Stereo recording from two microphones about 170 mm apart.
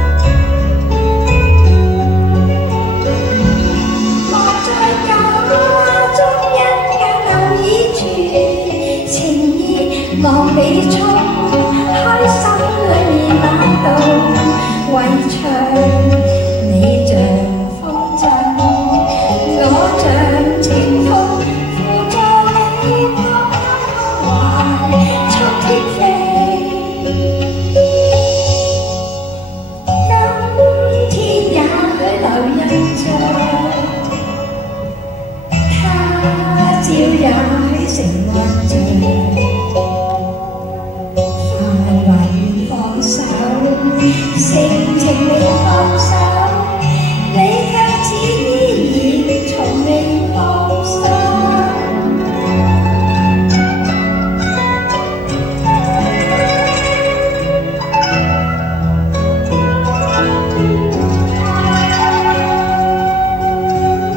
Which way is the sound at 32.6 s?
40° left (ahead or behind).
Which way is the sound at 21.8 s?
35° left (ahead or behind).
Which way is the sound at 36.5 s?
40° left (ahead or behind).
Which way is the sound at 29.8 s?
35° left (ahead or behind).